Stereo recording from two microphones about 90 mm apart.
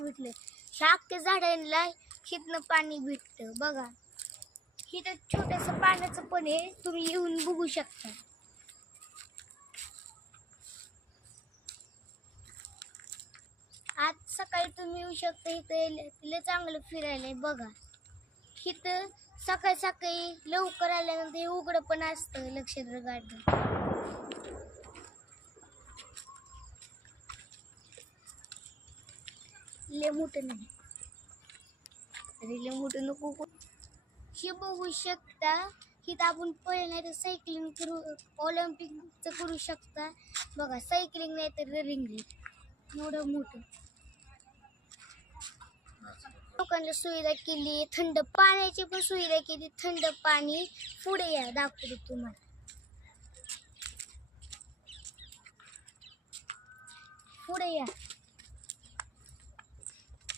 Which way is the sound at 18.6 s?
15° left (ahead or behind).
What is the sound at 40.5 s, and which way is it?
Speech, 40° left (ahead or behind).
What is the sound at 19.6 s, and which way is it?
Speech, centre (ahead or behind).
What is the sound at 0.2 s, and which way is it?
Speech, 30° left (ahead or behind).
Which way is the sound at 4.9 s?
5° right (ahead or behind).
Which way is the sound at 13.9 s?
20° left (ahead or behind).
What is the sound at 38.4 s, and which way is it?
A woman's voice, 40° left (ahead or behind).